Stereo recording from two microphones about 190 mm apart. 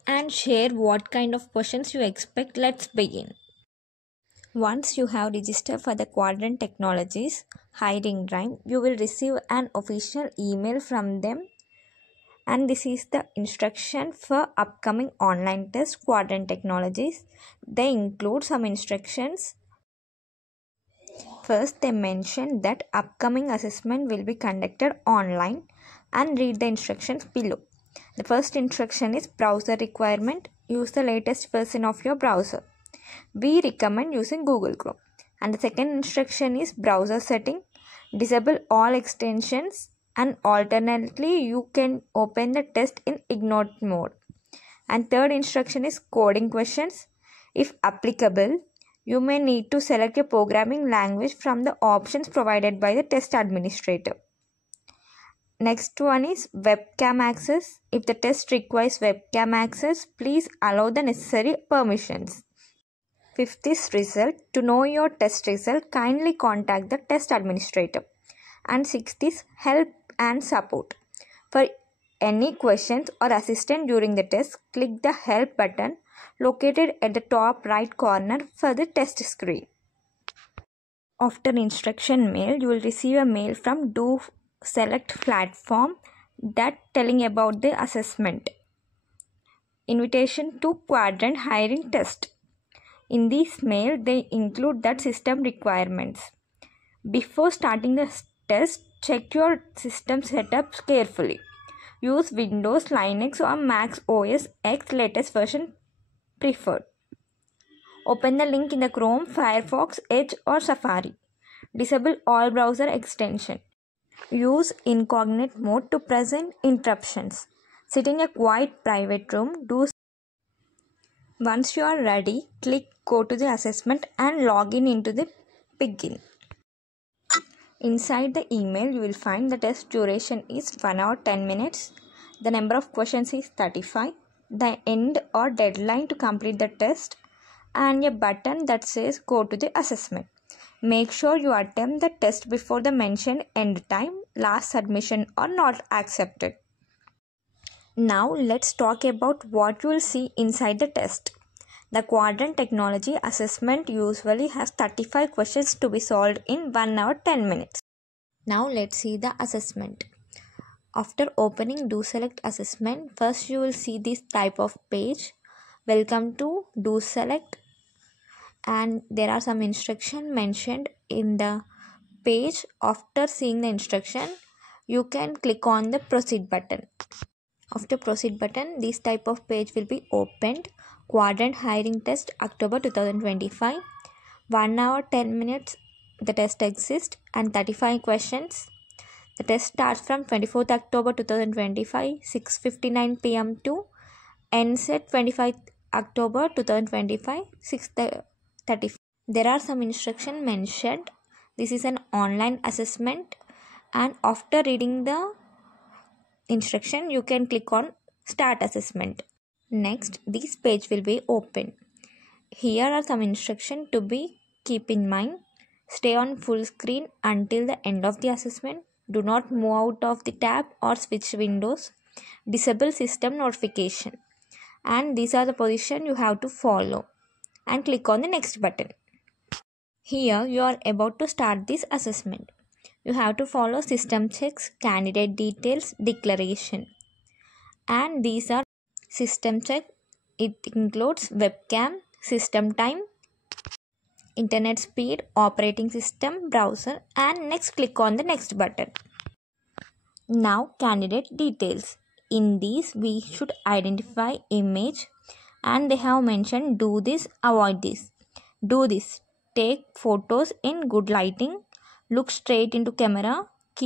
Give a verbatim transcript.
and share what kind of questions you expect. Let's begin. Once you have registered for the Quadrant Technologies hiring drive, you will receive an official email from them, and this is the instruction for upcoming online test Quadrant Technologies. They include some instructions. First, they mention that upcoming assessment will be conducted online, and read the instructions below. The first instruction is browser requirement. Use the latest version of your browser. We recommend using Google Chrome. And the second instruction is browser setting. Disable all extensions, and alternately you can open the test in ignore mode. And third instruction is coding questions. If applicable, you may need to select a programming language from the options provided by the test administrator. Next one is webcam access. If the test requires webcam access, please allow the necessary permissions. Fifth is result. To know your test result, kindly contact the test administrator. And sixth is help and support. For any questions or assistance during the test, click the help button located at the top right corner for the test screen. After instruction mail, you will receive a mail from Do Select platform that telling about the assessment. Invitation to Quadrant hiring test. In this mail, they include that system requirements. Before starting the test, check your system setups carefully. Use Windows, Linux or Mac O S X latest version preferred. Open the link in the Chrome, Firefox, Edge or Safari. Disable all browser extensions. Use incognito mode to prevent interruptions. Sit in a quiet private room. Do Once you are ready, click Go to the assessment and log in into the Begin. Inside the email, you will find the test duration is one hour ten minutes. The number of questions is thirty-five. The end or deadline to complete the test, and a button that says Go to the assessment. Make sure you attempt the test before the mentioned end time. Last submission are not accepted. Now let's talk about what you will see inside the test. The Quadrant Technology assessment usually has thirty-five questions to be solved in one hour ten minutes. Now let's see the assessment. After opening Do Select assessment, first you will see this type of page. Welcome to Do Select. And there are some instructions mentioned in the page. After seeing the instruction, you can click on the proceed button. After proceed button, this type of page will be opened. Quadrant hiring test October two thousand twenty-five. one hour ten minutes the test exists and thirty-five questions. The test starts from twenty-fourth October two thousand twenty-five, six fifty-nine p m to ends at twenty-fifth October two thousand twenty-five, six thirty-five. There are some instructions mentioned. This is an online assessment, and after reading the instruction, you can click on Start Assessment. Next, this page will be open. Here are some instructions to be keep in mind. Stay on full screen until the end of the assessment. Do not move out of the tab or switch windows. Disable system notification. And these are the positions you have to follow. And click on the next button. Here you are about to start this assessment. You have to follow system checks, candidate details, declaration. And these are system check. It includes webcam, system time, internet speed, operating system, browser, and next click on the next button. Now candidate details. In these we should identify image, and they have mentioned do this, avoid this. Do this. Take photos in good lighting. Look straight into camera. Keep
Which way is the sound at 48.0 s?
10° left (ahead or behind).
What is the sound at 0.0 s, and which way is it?
Speech, 45° left (ahead or behind).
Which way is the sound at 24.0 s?
10° left (ahead or behind).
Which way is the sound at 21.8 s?
10° left (ahead or behind).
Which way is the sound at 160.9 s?
15° left (ahead or behind).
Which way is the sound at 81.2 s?
15° left (ahead or behind).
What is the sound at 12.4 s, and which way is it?
A woman's voice, 5° left (ahead or behind).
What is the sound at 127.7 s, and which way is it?
A woman's voice, 20° left (ahead or behind).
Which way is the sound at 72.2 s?
15° left (ahead or behind).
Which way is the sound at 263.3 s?
5° left (ahead or behind).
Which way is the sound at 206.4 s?
20° left (ahead or behind).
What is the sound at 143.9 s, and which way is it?
A woman's voice, 25° left (ahead or behind).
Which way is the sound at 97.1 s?
10° left (ahead or behind).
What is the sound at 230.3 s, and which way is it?
A woman's voice, 15° left (ahead or behind).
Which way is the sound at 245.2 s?
15° left (ahead or behind).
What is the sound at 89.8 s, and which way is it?
A woman's voice, 5° left (ahead or behind).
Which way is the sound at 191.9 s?
10° left (ahead or behind).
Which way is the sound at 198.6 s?
20° left (ahead or behind).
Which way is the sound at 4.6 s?
25° left (ahead or behind).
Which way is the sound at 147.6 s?
25° left (ahead or behind).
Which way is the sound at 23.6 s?
5° right (ahead or behind).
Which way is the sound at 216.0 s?
10° left (ahead or behind).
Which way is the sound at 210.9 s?
15° left (ahead or behind).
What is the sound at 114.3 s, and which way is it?
Speech, 20° left (ahead or behind).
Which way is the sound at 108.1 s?
10° left (ahead or behind).